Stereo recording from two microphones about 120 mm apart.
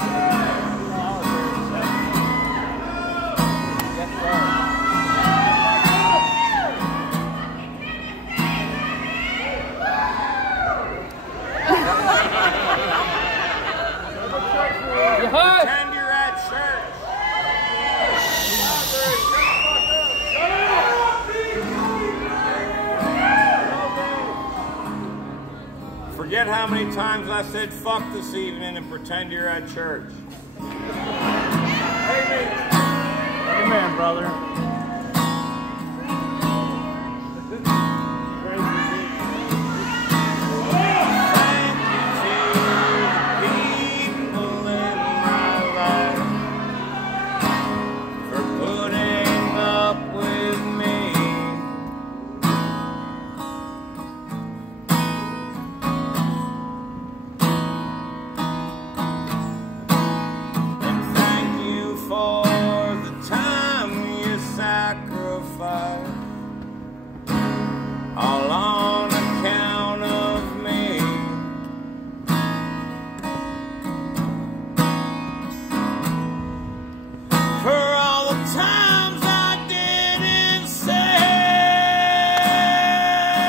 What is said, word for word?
Pretend you're at church. Forget how many times I said fuck this evening and pretend you're at church. Amen. Amen, brother. All on account of me. For all the times I didn't say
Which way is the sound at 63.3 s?
20° left (ahead or behind).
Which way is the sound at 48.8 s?
10° left (ahead or behind).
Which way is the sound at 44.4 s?
20° left (ahead or behind).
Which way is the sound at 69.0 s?
Centre (ahead or behind).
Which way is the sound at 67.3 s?
5° left (ahead or behind).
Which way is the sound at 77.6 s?
20° left (ahead or behind).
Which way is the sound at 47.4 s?
Centre (ahead or behind).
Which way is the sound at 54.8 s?
5° left (ahead or behind).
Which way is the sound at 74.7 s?
5° left (ahead or behind).